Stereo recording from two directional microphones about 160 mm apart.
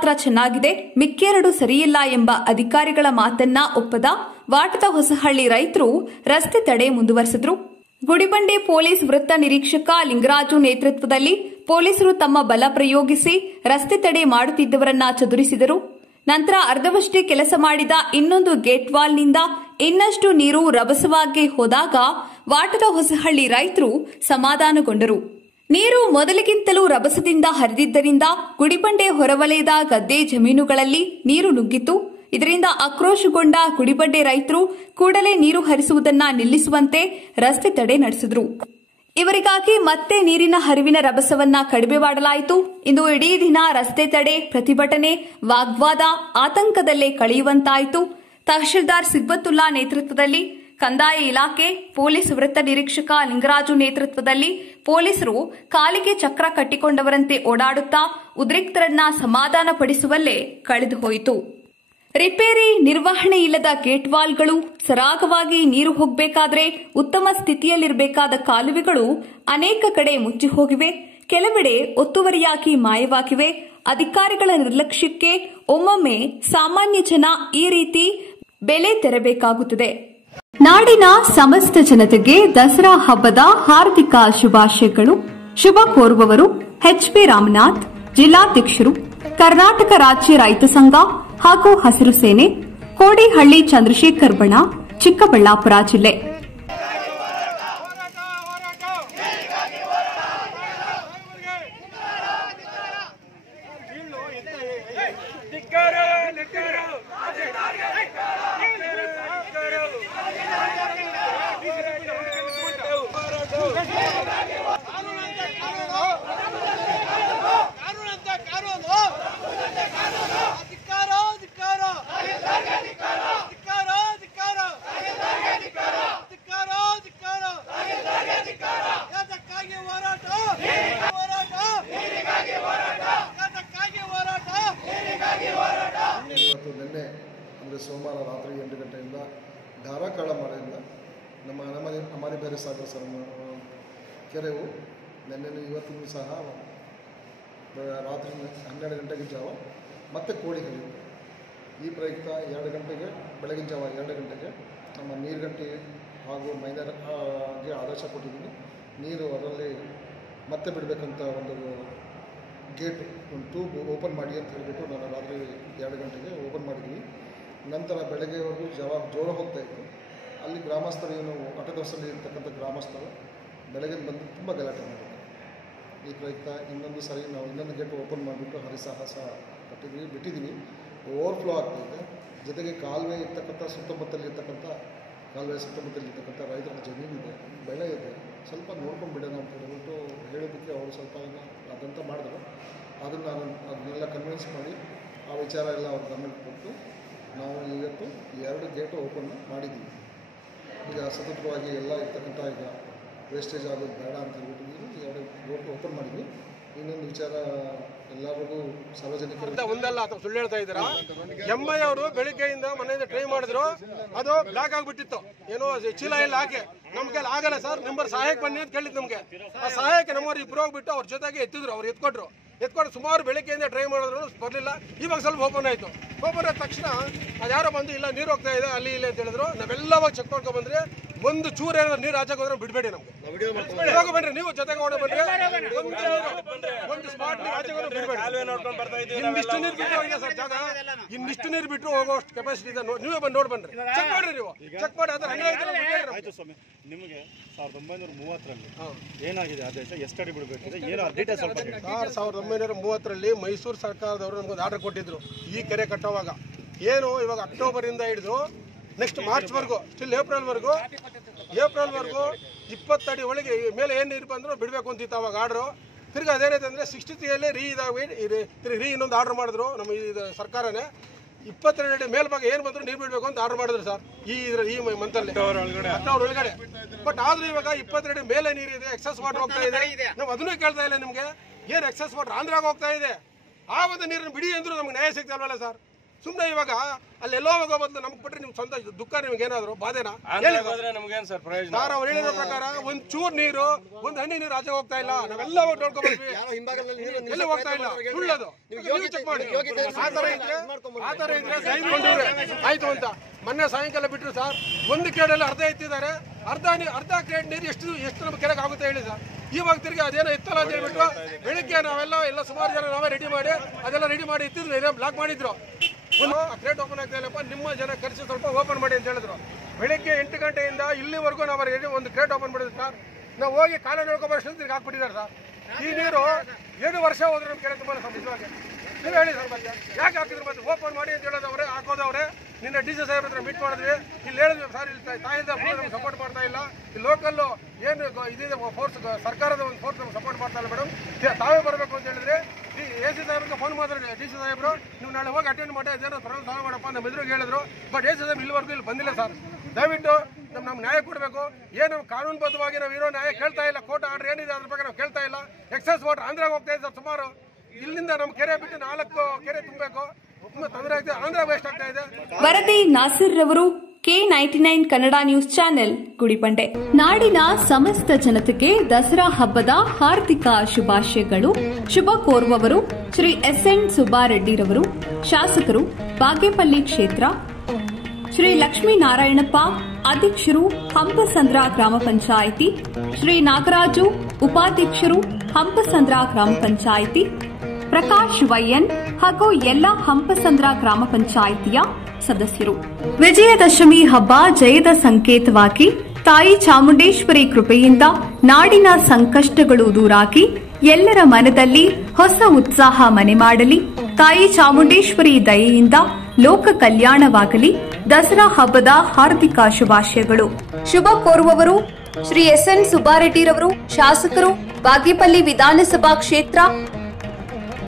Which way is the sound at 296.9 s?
45° left (ahead or behind).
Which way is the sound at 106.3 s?
10° right (ahead or behind).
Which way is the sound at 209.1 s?
Centre (ahead or behind).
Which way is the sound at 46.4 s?
Centre (ahead or behind).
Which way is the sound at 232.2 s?
10° left (ahead or behind).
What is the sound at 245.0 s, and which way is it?
Speech, 10° left (ahead or behind).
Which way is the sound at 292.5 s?
10° left (ahead or behind).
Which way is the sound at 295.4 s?
5° right (ahead or behind).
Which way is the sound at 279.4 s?
90° left.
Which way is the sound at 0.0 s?
Centre (ahead or behind).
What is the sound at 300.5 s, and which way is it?
Speech, 10° right (ahead or behind).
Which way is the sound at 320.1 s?
5° left (ahead or behind).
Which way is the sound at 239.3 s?
10° left (ahead or behind).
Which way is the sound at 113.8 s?
20° right (ahead or behind).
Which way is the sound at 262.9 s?
5° left (ahead or behind).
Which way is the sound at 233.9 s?
10° left (ahead or behind).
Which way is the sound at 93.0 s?
5° left (ahead or behind).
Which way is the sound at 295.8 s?
10° left (ahead or behind).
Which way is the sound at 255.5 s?
5° right (ahead or behind).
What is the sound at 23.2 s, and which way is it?
A woman's voice, centre (ahead or behind).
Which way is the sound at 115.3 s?
5° left (ahead or behind).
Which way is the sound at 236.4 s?
10° right (ahead or behind).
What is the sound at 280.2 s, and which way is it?
A man's voice, 5° left (ahead or behind).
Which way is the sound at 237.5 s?
Centre (ahead or behind).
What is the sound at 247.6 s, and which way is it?
Speech, 70° right (ahead or behind).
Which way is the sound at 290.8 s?
5° right (ahead or behind).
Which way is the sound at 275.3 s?
5° right (ahead or behind).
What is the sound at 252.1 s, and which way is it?
Speech, 5° left (ahead or behind).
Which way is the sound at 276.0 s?
10° left (ahead or behind).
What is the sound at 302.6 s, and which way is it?
Speech, 5° left (ahead or behind).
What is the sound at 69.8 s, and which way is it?
A woman's voice, 10° left (ahead or behind).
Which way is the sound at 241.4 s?
15° left (ahead or behind).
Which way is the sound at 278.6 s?
5° left (ahead or behind).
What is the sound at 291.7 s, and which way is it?
A man's voice, 5° left (ahead or behind).